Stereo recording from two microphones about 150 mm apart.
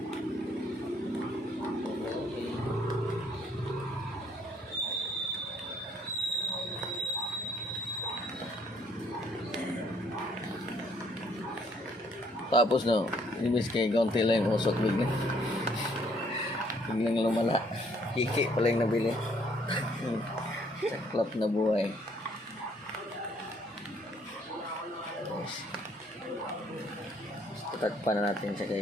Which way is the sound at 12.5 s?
35° left (ahead or behind).